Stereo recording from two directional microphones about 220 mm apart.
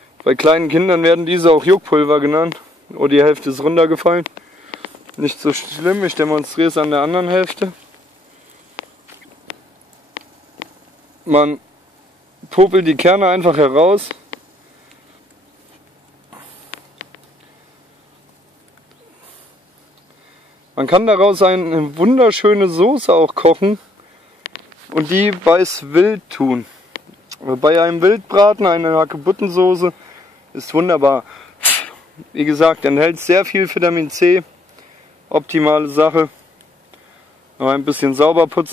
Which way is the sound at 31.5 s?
5° left (ahead or behind).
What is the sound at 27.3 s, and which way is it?
Speech, 15° right (ahead or behind).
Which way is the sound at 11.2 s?
30° right (ahead or behind).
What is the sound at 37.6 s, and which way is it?
Speech, 10° right (ahead or behind).